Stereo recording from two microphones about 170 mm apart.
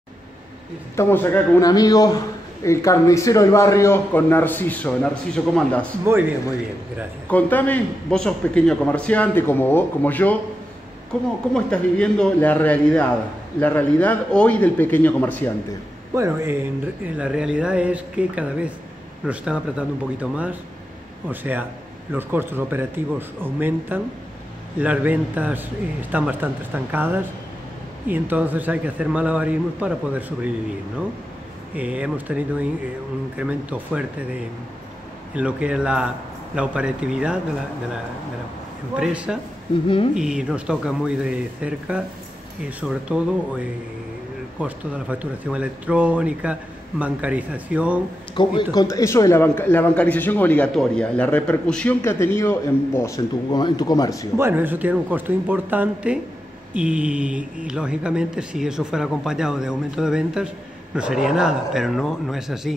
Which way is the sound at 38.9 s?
5° right (ahead or behind).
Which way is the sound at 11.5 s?
5° left (ahead or behind).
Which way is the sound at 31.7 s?
10° right (ahead or behind).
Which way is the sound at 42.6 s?
5° right (ahead or behind).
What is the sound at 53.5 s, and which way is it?
Speech, 25° left (ahead or behind).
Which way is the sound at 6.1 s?
15° right (ahead or behind).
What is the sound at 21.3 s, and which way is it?
A man's voice, 10° right (ahead or behind).